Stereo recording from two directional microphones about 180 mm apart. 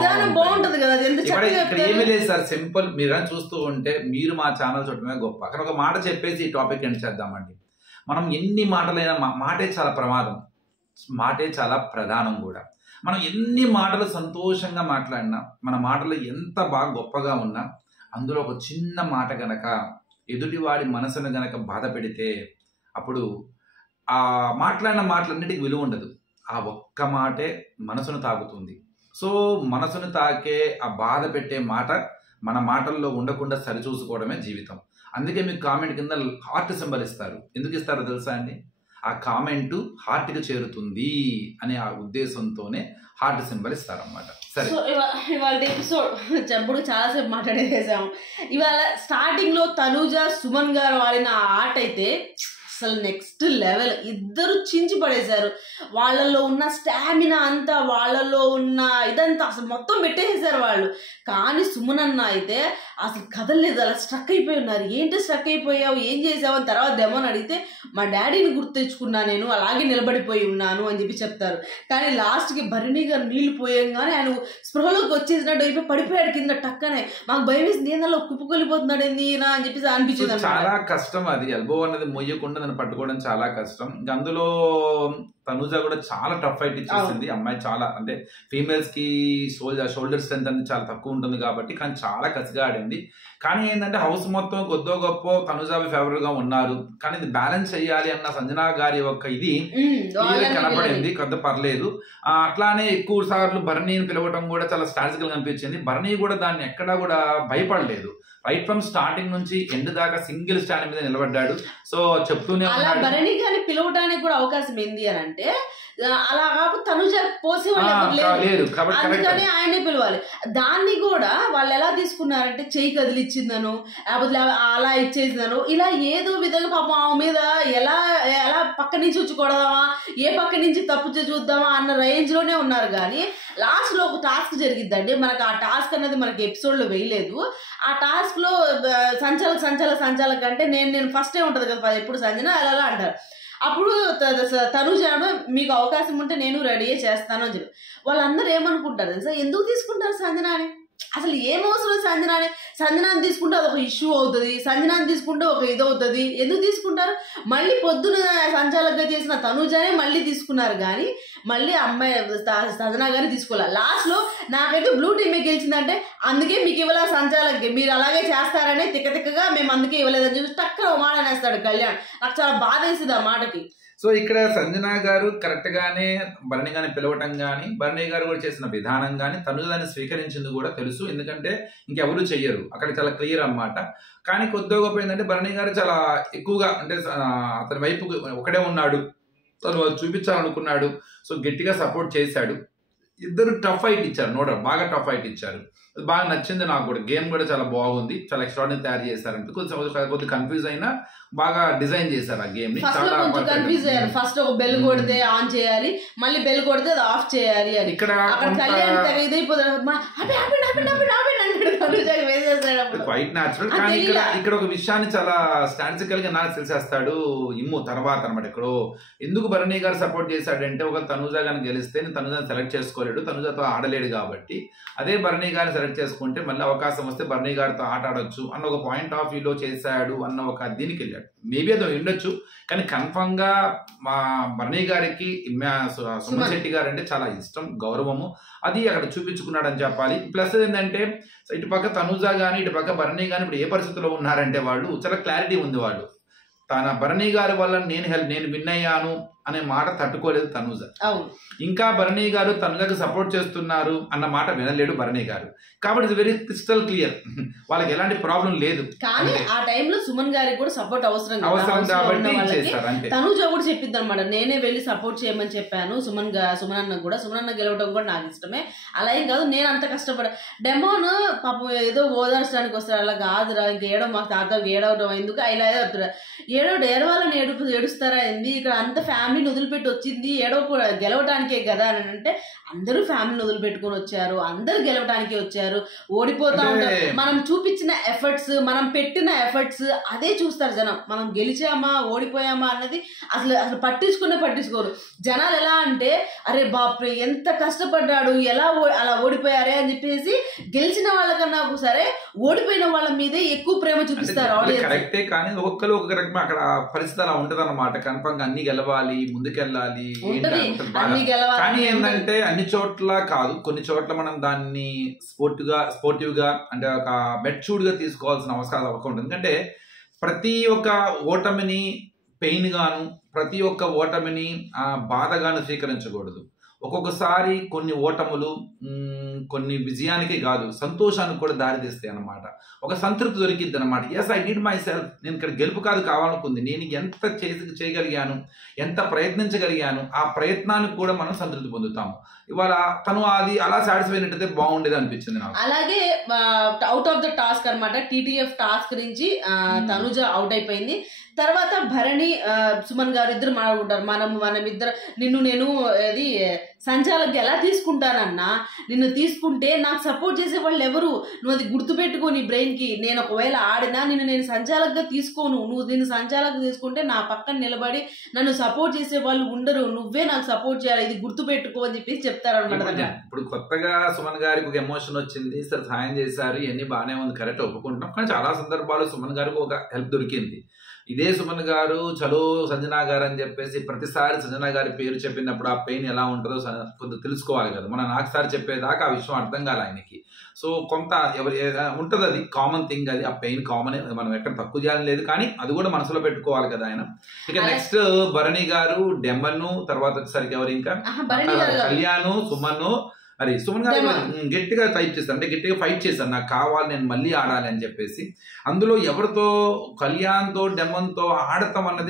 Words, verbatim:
బాగుంటది కదా. ఏమీ లేదు సార్, సింపుల్. మీరు చూస్తూ ఉంటే మీరు మా ఛానల్ చూడటమే గొప్ప. అక్కడ ఒక మాట చెప్పేసి ఈ టాపిక్ ఎండ్ చేద్దామండి. మనం ఎన్ని మాటలైనా మాటే చాలా ప్రమాదం, మాటే చాలా ప్రధానం కూడా. మనం ఎన్ని మాటలు సంతోషంగా మాట్లాడినా, మన మాటలు ఎంత బాగా గొప్పగా ఉన్నా, అందులో ఒక చిన్న మాట గనక ఎదుటివాడి మనసును గనక బాధ పెడితే అప్పుడు ఆ మాట్లాడిన మాటలన్నిటికీ విలువ ఉండదు. ఆ ఒక్క మాటే మనసును తాకుతుంది. సో మనసును తాకే ఆ బాధ పెట్టే మాట మన మాటల్లో ఉండకుండా సరిచూసుకోవడమే జీవితం. అందుకే మీకు కామెంట్ కింద హార్ట్ సింబల్ ఇస్తారు. ఎందుకు ఇస్తారో తెలుసా అండి? ఆ కామెంట్ హార్ట్కి చేరుతుంది అనే ఆ ఉద్దేశంతోనే హార్ట్ సింబల్ ఇస్తారన్నమాట. సరే, ఇవాళ ఎపిసోడ్ చెప్పుడు చాలాసేపు మాట్లాడేసాము. ఇవాళ స్టార్టింగ్ లో తనూజ సుమన్ గారు ఆడిన ఆట అయితే అసలు నెక్స్ట్ లెవెల్. ఇద్దరు చించి పడేశారు. వాళ్ళల్లో ఉన్న స్టామినా అంతా, వాళ్ళల్లో ఉన్న ఇదంతా అసలు మొత్తం పెట్టేసేసారు వాళ్ళు. కానీ సుమన్ అన్న అయితే అసలు కదలలేదు, అలా స్ట్రక్ అయిపోయి ఉన్నారు. ఏంటి స్ట్రక్ అయిపోయావు, ఏం చేసావు అని తర్వాత డెమోని అడిగితే మా డాడీని గుర్తు తెచ్చుకున్నా, నేను అలాగే నిలబడిపోయి ఉన్నాను అని చెప్పి చెప్తారు. కానీ లాస్ట్కి భరణి గారు నీళ్లు పోయంగానే ఆయన స్పృహలోకి వచ్చేసినట్టు అయిపోయి పడిపోయాడు కింద టక్కనే. మాకు భయం వేసి నేను కుప్పుకొలిపోతున్నాడు ఏందినా అని చెప్పేసి అనిపించింది. చాలా కష్టం అది, ఎల్బో అన్నది మొయ్యకుండా పట్టుకోవడం చాలా కష్టం. ఇంకా అందులో తనూజ కూడా చాలా టఫ్ ఫైట్ ఇచ్చేసింది. అమ్మాయి చాలా అంటే ఫీమేల్స్ కి షోల్డర్ షోల్డర్ స్ట్రెంత్ అనేది చాలా తక్కువ ఉంటుంది కాబట్టి, కానీ చాలా కసిగా ఆడింది. కానీ ఏంటంటే హౌస్ మొత్తం కొద్దో గొప్ప తనూజావి ఫేవర్ గా ఉన్నారు. కానీ ఇది బ్యాలెన్స్ చేయాలి అన్న సంజనా గారి యొక్క ఇది కనపడింది, కొద్ది పర్లేదు. అట్లానే ఎక్కువ సార్లు భరణిని పిలవడం కూడా చాలా స్ట్రాటజికల్ అనిపించింది. భరణి కూడా దాన్ని ఎక్కడా కూడా భయపడలేదు. రైట్ ఫ్రమ్ స్టార్టింగ్ నుంచి ఎండ్ దాకా సింగిల్ స్టాండ్ మీద నిలబడ్డాడు. సో చెప్తూనే అలా భరణి గారిని పిలవడానికి కూడా అవకాశం ఏంది అని అంటే అలా కాకపోతే తనుజ పోసి వాళ్ళు అందుకని ఆయనే పిలవాలి. దాన్ని కూడా వాళ్ళు ఎలా తీసుకున్నారంటే చెయ్యి కదిలిచ్చిందను, లేకపోతే అలా ఇచ్చేసిందను, ఇలా ఏదో విధంగా పాపం ఆమె మీద ఎలా ఎలా పక్క నుంచి వచ్చి కొడదామా, ఏ పక్క నుంచి తప్పు చూద్దామా అన్న రేంజ్ లోనే ఉన్నారు. కానీ లాస్ట్ లో ఒక టాస్క్ జరిగిద్దండి. మనకు ఆ టాస్క్ అనేది మనకి ఎపిసోడ్ లో వేయలేదు. ఆ టాస్క్ లో సంచాలక సంచాలక సంచాలక అంటే నేను నేను ఫస్ట్ ఏ ఉంటది కదా ఎప్పుడు సంజన అలా అలా అంటారు. అప్పుడు తనుజ మీకు అవకాశం ఉంటే నేను రెడీ చేస్తాను అని చెప్పి వాళ్ళందరూ ఏమనుకుంటారు తెలుసా, ఎందుకు తీసుకుంటారు సంజనాని, అసలు ఏం అవసరం సంజనాని, సంజనాన్ని తీసుకుంటే అదొక ఇష్యూ అవుతుంది, సంజనాన్ని తీసుకుంటే ఒక ఇది అవుతుంది, ఎందుకు తీసుకుంటారు. మళ్ళీ పొద్దున సంచాలకంగా చేసిన తనుజానే మళ్ళీ తీసుకున్నారు. కానీ మళ్ళీ అమ్మాయి సంజనా గారిని తీసుకోవాలి. లాస్ట్ లో నాకైతే బ్లూ టీమే గెలిచిందంటే అందుకే మీకు ఇవ్వలే సంచాలకి, మీరు అలాగే చేస్తారనే తిక్క తిక్కగా మేము అందుకే ఇవ్వలేదని చెప్పి టక్కన మాట అనేస్తాడు కళ్యాణ్. నాకు చాలా బాధ వేసింది ఆ మాటకి. సో ఇక్కడ సంజనా గారు కరెక్ట్ గానే భరణి గారిని పిలవటం కానీ, భరణి గారు కూడా చేసిన విధానం కానీ, తనుజ దాన్ని స్వీకరించింది కూడా తెలుసు. ఎందుకంటే ఇంకెవరు చెయ్యరు, అక్కడ చాలా క్లియర్ అన్నమాట. కానీ కొద్దిగా గొప్ప ఏంటంటే భరణి గారు చాలా ఎక్కువగా అంటే అతని వైపు ఒకడే ఉన్నాడు, తను చూపించాలనుకున్నాడు. సో గట్టిగా సపోర్ట్ చేశాడు. ఇద్దరు టఫ్ ఫైట్ ఇచ్చారు, నో డౌట్ బాగా టఫ్ ఫైట్ ఇచ్చారు. బాగా నచ్చింది నాకు కూడా. గేమ్ కూడా చాలా బాగుంది, చాలా ఎక్స్ట్రాడినరీ తయారు చేశారంటే కొంచెం కొద్ది కన్ఫ్యూజ్ అయినా బాగా డిజైన్ చేశారు ఆ గేమ్ ని. కన్ఫ్యూజ్ అయ్యారు. ఫస్ట్ ఒక బెల్ కొడితే ఆన్ చేయాలి, మళ్ళీ బెల్ కొడితే అది ఆఫ్ చేయాలి అని. ఇక్కడ క్వైట్ న్యాచురల్. కానీ ఇక్కడ ఇక్కడ ఒక విషయాన్ని చాలా స్టాటిస్టికల్ గా నాకు తెలిసేస్తాడు ఇమ్ము తర్వాత అనమాట. ఇక్కడ ఎందుకు భరణి గారు సపోర్ట్ చేశాడంటే ఒక తనుజ గారిని గెలిస్తే తనుజాని సెలెక్ట్ చేసుకోలేడు, తనుజతో ఆడలేడు కాబట్టి అదే బర్నీ గారిని సెలెక్ట్ చేసుకుంటే మళ్ళీ అవకాశం వస్తే బర్నీ గారితో ఆట ఆడొచ్చు అన్న ఒక పాయింట్ ఆఫ్ వ్యూలో చేశాడు అన్న ఒక దీనికి వెళ్ళాడు. మేబీ అది ఉండొచ్చు, కానీ కన్ఫర్మ్గా మా బర్నీ గారికి సుమన్ శెట్టి గారు అంటే చాలా ఇష్టం, గౌరవము, అది అక్కడ చూపించుకున్నాడు అని చెప్పాలి. ప్లస్ ఏంటంటే ఇటు పక్క తనూజ కానీ ఇటు పక్క బర్నీ కానీ ఇప్పుడు ఏ పరిస్థితిలో ఉన్నారంటే వాళ్ళు చాలా క్లారిటీ ఉంది. వాళ్ళు తన బర్నీ గారి వల్ల నేను హెల్ప్ నేను విన్ అయ్యాను అనే మాట తట్టుకోలేదు తనూజ. ఇంకా బర్నీ గారు తనూజకి సపోర్ట్ చేస్తున్నారు అన్న మాట వినలేడు బర్నీ గారు. కాబట్టి ఇట్స్ వెరీ క్రిస్టల్ క్లియర్, వాళ్ళకి ఎలాంటి ప్రాబ్లం లేదు. కానీ ఆ టైంలో సుమన్ గారికి కూడా సపోర్ట్ అవసరం అవసరం కాబట్టి చేస్తారు. అంటే తనూజ కూడా చెప్పింది అనమాట, నేనే వెళ్ళి సపోర్ట్ చేయమని చెప్పాను సుమన్ సుమన్ అన్న కూడా. సుమన్ అన్న గెలవడం కూడా నాకు ఇష్టమే, అలా ఏం కాదు, నేను అంత కష్టపడ డెమోన్ పాపం ఏదో ఓదార్చడానికి వస్తారు, అలా కాదురా ఇంకా ఏడవ మాకు తాత ఏడవడం ఎందుకు ఇలా ఏదో ఏడో ఏడవాలని ఏడు ఏడుస్తారా ఏంది, ఇక్కడ అంత ఫ్యామిలీని వదిలిపెట్టి వచ్చింది ఏడవ గెలవడానికే కదా అని అంటే అందరూ ఫ్యామిలీని వదిలిపెట్టుకుని వచ్చారు, అందరూ గెలవడానికే వచ్చారు. ఓడిపోతా ఉంటారు, మనం చూపించిన ఎఫర్ట్స్ మనం పెట్టిన ఎఫర్ట్స్ అదే చూస్తారు జనం. మనం గెలిచామా ఓడిపోయామా అన్నది అసలు అసలు పట్టించుకునే పట్టించుకోరు జనాలు. ఎలా అంటే అరే బాప్రే ఎంత కష్టపడ్డాడు ఎలా అలా ఓడిపోయారే అని చెప్పేసి గెలిచిన వాళ్ళకన్నా సరే ఓడిపోయిన వాళ్ళ మీదే ఎక్కువ ప్రేమ చూపిస్తారు ఆడియన్స్. కరెక్టే, కానీ ఒక్కరు ఒక రకమే అక్కడ పరిస్థితి అలా ఉంటది అన్నమాట. కన్ఫర్మ్ గా అన్ని గెలవాలి, ముందుకెళ్ళాలి. కానీ ఏంటంటే అన్ని చోట్ల కాదు, కొన్ని చోట్ల మనం దాన్ని స్పోర్ట్ గా స్పోర్టివ్ గా అంటే ఒక మెచ్యూర్డ్ గా తీసుకోవాల్సిన అవసరం అవకాశం ఉంటుంది. ఎందుకంటే ప్రతి ఒక్క ఓటమిని పెయిన్ గాను ప్రతి ఒక్క ఓటమిని ఆ బాధగాను స్వీకరించకూడదు. ఒక్కొక్కసారి కొన్ని ఓటములు కొన్ని విజయానికి కాదు సంతోషానికి కూడా దారితీస్తాయి అన్నమాట. ఒక సంతృప్తి దొరికిద్ది అనమాట. Yes I did my self, నేను ఇక్కడ గెలుపు కాదు కావాలనుకుంది, నేను ఎంత చేసి చేయగలిగాను ఎంత ప్రయత్నించగలిగాను ఆ ప్రయత్నానికి కూడా మనం సంతృప్తి పొందుతాము. ఇవాళ తను అది అలా సాటిస్ఫై అయినట్టయితే బాగుండేది అనిపించింది నాకు. అలాగే అవుట్ ఆఫ్ ద టాస్క్ అనమాట, టీటీఎఫ్ టాస్క్ నుంచి తనుజ అవుట్ అయిపోయింది. తర్వాత భరణి సుమన్ గారు ఇద్దరు మాట్లాడుకుంటారు, మనం మనం ఇద్దరు నిన్ను నేను అది సంచాలకి ఎలా తీసుకుంటానన్నా, నిన్ను తీసుకుంటే నాకు సపోర్ట్ చేసే వాళ్ళు ఎవరు, నువ్వు అది గుర్తుపెట్టుకో నీ బ్రెయిన్కి. నేను ఒకవేళ ఆడినా నిన్ను నేను సంచాలకుగా తీసుకోను, నువ్వు నిన్ను సంచాలకుగా తీసుకుంటే నా పక్కన నిలబడి నన్ను సపోర్ట్ చేసే వాళ్ళు ఉండరు, నువ్వే నాకు సపోర్ట్ చేయాలి, ఇది గుర్తుపెట్టుకో అని చెప్పేసి చెప్తారనమాట. ఇప్పుడు కొత్తగా సుమన్ గారికి ఒక ఎమోషన్ వచ్చింది, సరే సాయం చేశారు, ఇవన్నీ బాగానే ఉంది, కరెక్ట్ ఒప్పుకుంటాం. కానీ చాలా సందర్భాలు సుమన్ గారికి ఒక హెల్ప్ దొరికింది. ఇదే సుమన్ గారు చలో సంజనా గారు అని చెప్పేసి ప్రతిసారి సంజనా గారి పేరు చెప్పినప్పుడు ఆ పెయిన్ ఎలా ఉంటుందో కొంత తెలుసుకోవాలి కదా. మన నాకు సారి చెప్పేదాకా ఆ విషయం అర్థం కాదు ఆయనకి. సో కొంత ఎవరి ఉంటుంది, అది కామన్ థింగ్, అది ఆ పెయిన్ కామన్, మనం ఎక్కడ తక్కువ చేయాలని లేదు, కానీ అది కూడా మనసులో పెట్టుకోవాలి కదా ఆయన. ఇక నెక్స్ట్ భరణి గారు డెమ్మను, తర్వాత వచ్చేసరికి ఎవరు ఇంకా కళ్యాణ్ సుమన్, అరే సుమన్ గారు గట్టిగా టైప్ చేశారు, అంటే గట్టిగా ఫైట్ చేశారు, నాకు కావాలి నేను మళ్ళీ ఆడాలి అని చెప్పేసి. అందులో ఎవరితో కళ్యాణ్తో డెమన్తో ఆడతాం అన్నది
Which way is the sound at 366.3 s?
20° right (ahead or behind).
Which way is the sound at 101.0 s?
10° left (ahead or behind).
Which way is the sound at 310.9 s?
20° right (ahead or behind).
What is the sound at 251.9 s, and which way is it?
Speech, 10° left (ahead or behind).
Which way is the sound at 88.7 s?
10° left (ahead or behind).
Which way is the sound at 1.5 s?
20° right (ahead or behind).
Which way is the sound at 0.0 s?
15° right (ahead or behind).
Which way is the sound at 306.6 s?
15° left (ahead or behind).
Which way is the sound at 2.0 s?
15° left (ahead or behind).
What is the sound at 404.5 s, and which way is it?
A man's voice, 15° left (ahead or behind).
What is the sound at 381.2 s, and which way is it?
A man's voice, 10° left (ahead or behind).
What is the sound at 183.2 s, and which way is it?
Speech, 10° left (ahead or behind).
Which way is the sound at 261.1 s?
5° left (ahead or behind).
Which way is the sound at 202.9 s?
20° right (ahead or behind).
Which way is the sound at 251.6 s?
10° left (ahead or behind).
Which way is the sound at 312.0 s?
15° left (ahead or behind).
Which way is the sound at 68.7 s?
20° right (ahead or behind).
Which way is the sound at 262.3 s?
20° right (ahead or behind).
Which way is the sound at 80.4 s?
10° left (ahead or behind).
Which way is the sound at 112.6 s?
20° right (ahead or behind).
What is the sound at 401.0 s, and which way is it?
A woman's voice, 20° right (ahead or behind).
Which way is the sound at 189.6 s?
10° left (ahead or behind).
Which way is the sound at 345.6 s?
20° right (ahead or behind).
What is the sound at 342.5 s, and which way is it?
Speech, 10° left (ahead or behind).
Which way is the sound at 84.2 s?
10° left (ahead or behind).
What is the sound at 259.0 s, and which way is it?
A woman's voice, 20° right (ahead or behind).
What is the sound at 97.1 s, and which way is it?
Speech, 10° left (ahead or behind).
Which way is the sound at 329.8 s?
15° left (ahead or behind).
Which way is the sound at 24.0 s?
15° left (ahead or behind).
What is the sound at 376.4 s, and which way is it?
A man's voice, 10° left (ahead or behind).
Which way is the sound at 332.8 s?
10° left (ahead or behind).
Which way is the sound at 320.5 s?
10° left (ahead or behind).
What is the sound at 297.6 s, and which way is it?
A woman's voice, 20° right (ahead or behind).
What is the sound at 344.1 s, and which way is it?
A man's voice, 10° left (ahead or behind).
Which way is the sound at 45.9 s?
25° right (ahead or behind).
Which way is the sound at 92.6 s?
10° left (ahead or behind).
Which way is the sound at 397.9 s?
10° left (ahead or behind).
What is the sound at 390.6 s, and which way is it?
A man's voice, 10° left (ahead or behind).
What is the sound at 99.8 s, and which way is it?
A woman's voice, 20° right (ahead or behind).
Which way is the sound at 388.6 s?
10° left (ahead or behind).